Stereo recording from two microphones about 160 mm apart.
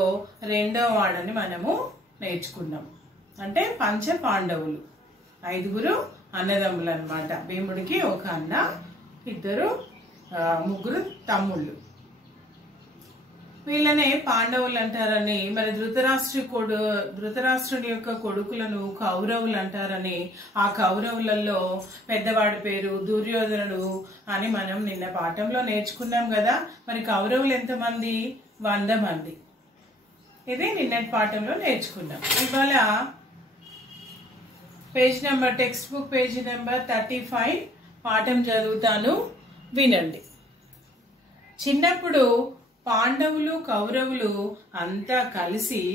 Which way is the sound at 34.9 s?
15° right (ahead or behind).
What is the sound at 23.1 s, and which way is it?
Speech, 20° right (ahead or behind).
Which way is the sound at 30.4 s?
20° right (ahead or behind).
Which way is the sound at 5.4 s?
20° right (ahead or behind).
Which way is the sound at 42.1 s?
Centre (ahead or behind).